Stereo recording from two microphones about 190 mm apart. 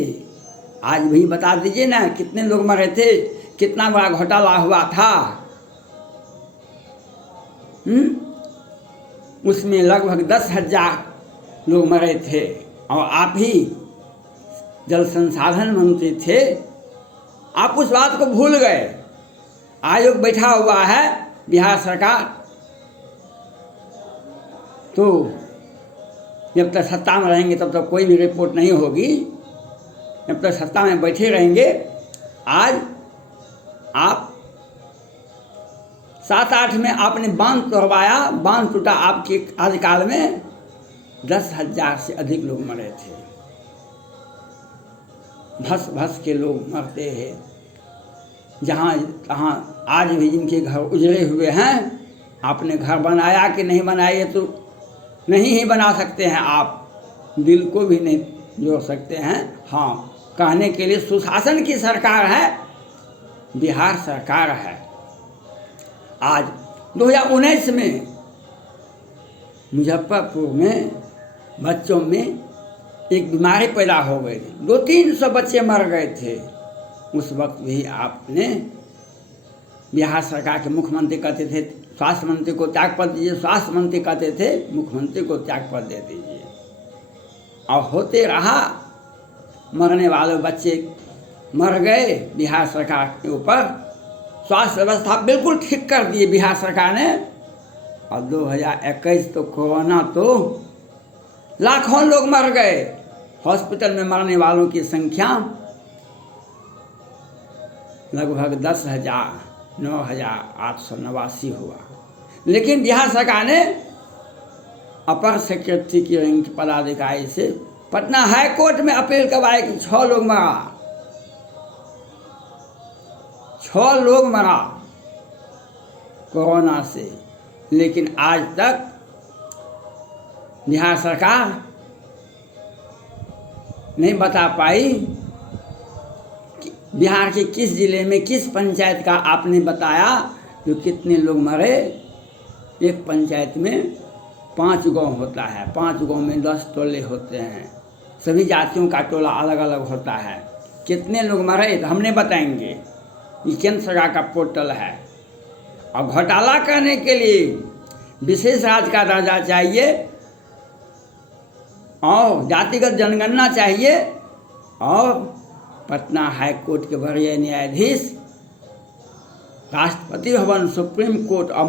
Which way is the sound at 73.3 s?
5° right (ahead or behind).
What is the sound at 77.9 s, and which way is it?
Speech, 50° right (ahead or behind).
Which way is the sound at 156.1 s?
5° right (ahead or behind).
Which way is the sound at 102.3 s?
Centre (ahead or behind).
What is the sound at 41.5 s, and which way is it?
A man's voice, 5° right (ahead or behind).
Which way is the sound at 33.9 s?
5° right (ahead or behind).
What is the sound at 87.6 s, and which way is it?
A man's voice, 5° right (ahead or behind).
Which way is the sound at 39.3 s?
50° left (ahead or behind).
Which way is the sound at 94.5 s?
5° right (ahead or behind).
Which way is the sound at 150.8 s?
5° right (ahead or behind).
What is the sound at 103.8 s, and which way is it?
A man's voice, 5° right (ahead or behind).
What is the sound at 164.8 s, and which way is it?
A man's voice, 5° right (ahead or behind).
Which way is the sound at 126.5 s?
5° right (ahead or behind).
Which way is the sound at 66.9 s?
5° right (ahead or behind).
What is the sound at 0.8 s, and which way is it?
A man's voice, 5° right (ahead or behind).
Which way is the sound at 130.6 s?
5° right (ahead or behind).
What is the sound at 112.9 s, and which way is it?
A man's voice, centre (ahead or behind).